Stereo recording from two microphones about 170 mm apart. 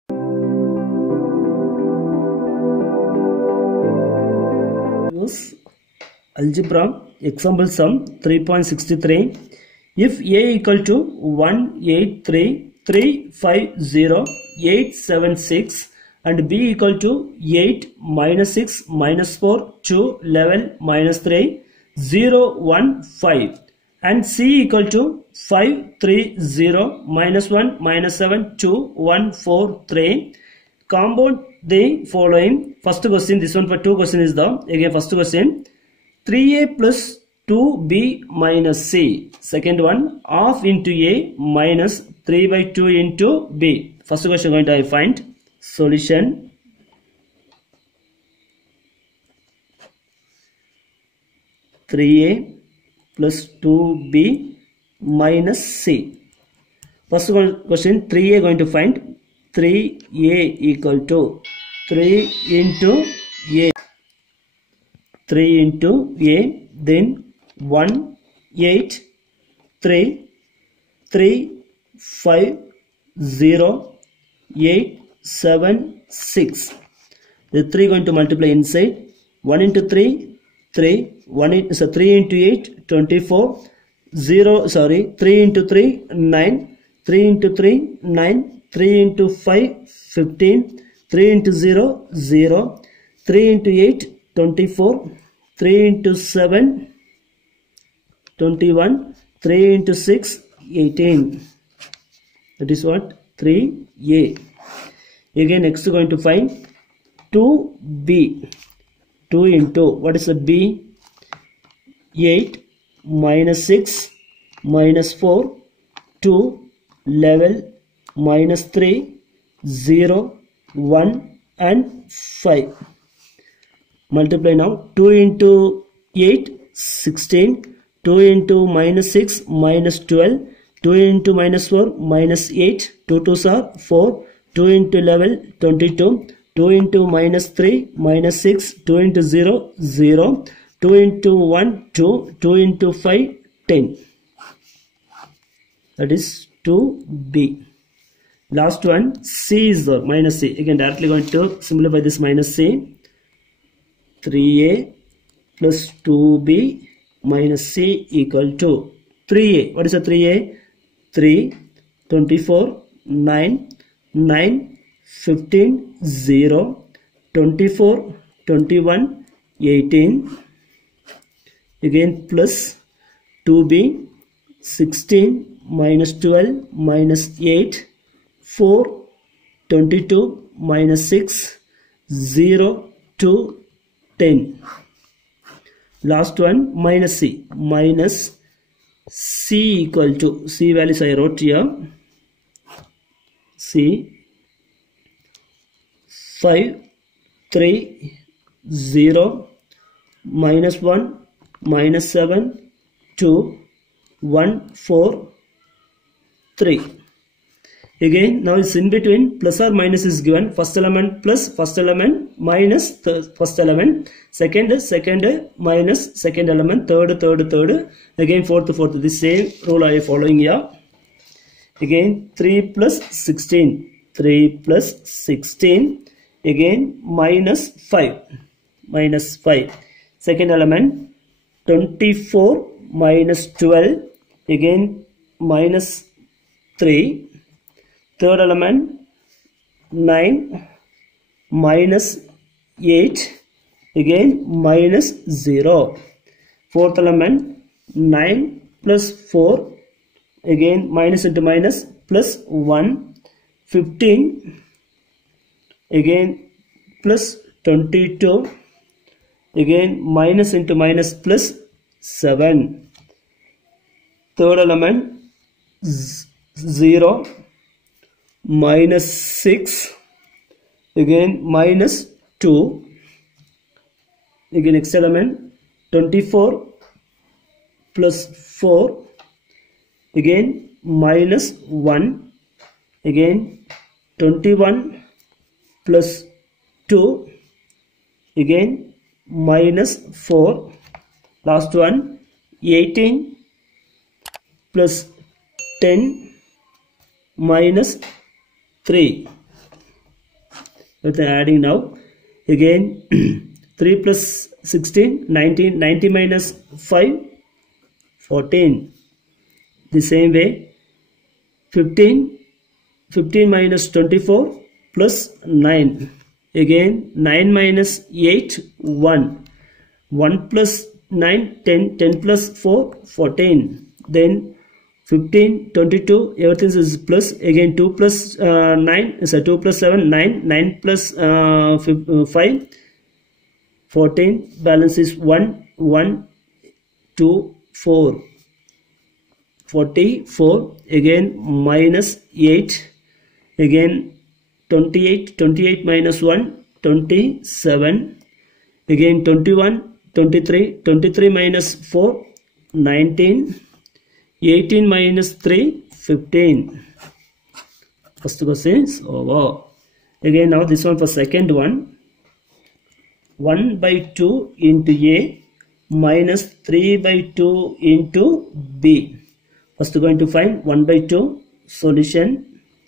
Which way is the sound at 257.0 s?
60° right (ahead or behind).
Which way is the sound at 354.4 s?
55° right (ahead or behind).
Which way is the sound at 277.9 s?
60° right (ahead or behind).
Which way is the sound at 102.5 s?
55° right (ahead or behind).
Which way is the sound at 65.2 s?
60° right (ahead or behind).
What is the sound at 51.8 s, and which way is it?
Speech, 60° right (ahead or behind).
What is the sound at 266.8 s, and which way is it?
Speech, 55° right (ahead or behind).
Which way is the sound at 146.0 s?
50° right (ahead or behind).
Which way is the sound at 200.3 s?
50° right (ahead or behind).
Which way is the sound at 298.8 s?
50° right (ahead or behind).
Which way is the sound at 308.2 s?
55° right (ahead or behind).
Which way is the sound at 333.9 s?
55° right (ahead or behind).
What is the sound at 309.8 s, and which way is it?
Speech, 55° right (ahead or behind).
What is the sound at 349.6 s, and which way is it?
Speech, 55° right (ahead or behind).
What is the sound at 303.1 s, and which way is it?
Speech, 55° right (ahead or behind).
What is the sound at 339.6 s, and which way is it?
Speech, 55° right (ahead or behind).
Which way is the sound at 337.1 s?
55° right (ahead or behind).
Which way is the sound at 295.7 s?
60° right (ahead or behind).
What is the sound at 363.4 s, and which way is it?
Speech, 55° right (ahead or behind).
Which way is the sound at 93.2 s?
60° right (ahead or behind).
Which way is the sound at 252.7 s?
55° right (ahead or behind).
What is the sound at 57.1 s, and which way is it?
Speech, 60° right (ahead or behind).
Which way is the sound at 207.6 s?
50° right (ahead or behind).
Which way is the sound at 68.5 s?
55° right (ahead or behind).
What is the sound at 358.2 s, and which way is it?
Speech, 50° right (ahead or behind).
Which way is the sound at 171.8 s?
60° right (ahead or behind).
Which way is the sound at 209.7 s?
55° right (ahead or behind).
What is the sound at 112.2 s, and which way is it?
Speech, 50° right (ahead or behind).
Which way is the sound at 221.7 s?
60° right (ahead or behind).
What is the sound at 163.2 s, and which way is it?
Speech, 55° right (ahead or behind).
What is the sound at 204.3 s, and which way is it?
Speech, 50° right (ahead or behind).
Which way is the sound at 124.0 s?
55° right (ahead or behind).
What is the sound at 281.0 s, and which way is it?
Speech, 60° right (ahead or behind).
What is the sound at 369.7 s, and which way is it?
Speech, 55° right (ahead or behind).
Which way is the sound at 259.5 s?
55° right (ahead or behind).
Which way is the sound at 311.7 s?
55° right (ahead or behind).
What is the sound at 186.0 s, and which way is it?
Speech, 50° right (ahead or behind).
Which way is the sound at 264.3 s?
55° right (ahead or behind).